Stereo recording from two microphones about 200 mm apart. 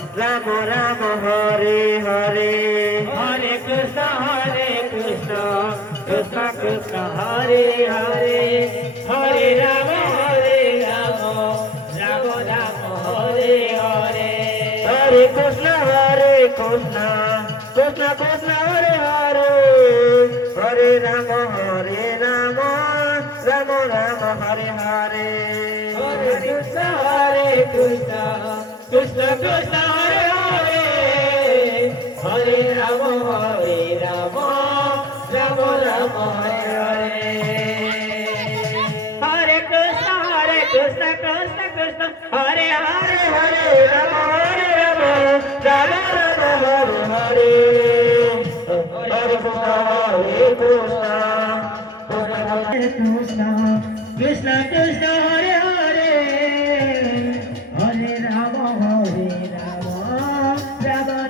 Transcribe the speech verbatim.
Ram Ram Hare Hare Hare Krishna Hare Krishna Krishna Krishna Hare Hare Hare Ram Hare Ram Ram Ram Hare Hare Hare Krishna Hare Krishna Krishna Krishna Hare Hare Hare Ram Hare Ram Ram Ram Hare Hare Hare Krishna Hare Krishna Krishna Krishna Hare Hare Hare Ram Hare Ram Ram Ram Hare Hare Hare Krishna Hare Krishna Krishna Krishna Hare Hare Hare Ram Hare Ram Ram Ram Hare Hare Hare Krishna Krishna Krishna Hare Hare Hare Ram Hare Ram Ram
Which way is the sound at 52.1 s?
20° left (ahead or behind).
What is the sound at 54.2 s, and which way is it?
Music, 55° left (ahead or behind).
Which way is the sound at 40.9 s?
10° left (ahead or behind).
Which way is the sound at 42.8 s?
15° right (ahead or behind).